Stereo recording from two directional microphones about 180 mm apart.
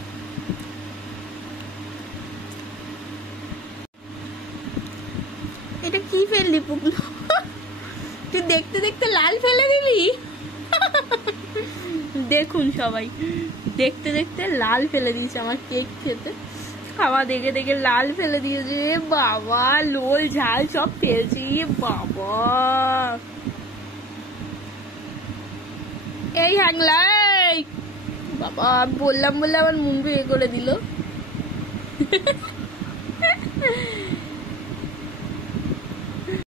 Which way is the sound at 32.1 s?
25° left (ahead or behind).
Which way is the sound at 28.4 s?
20° left (ahead or behind).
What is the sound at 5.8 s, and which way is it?
A woman's voice, 15° left (ahead or behind).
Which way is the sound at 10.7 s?
30° left (ahead or behind).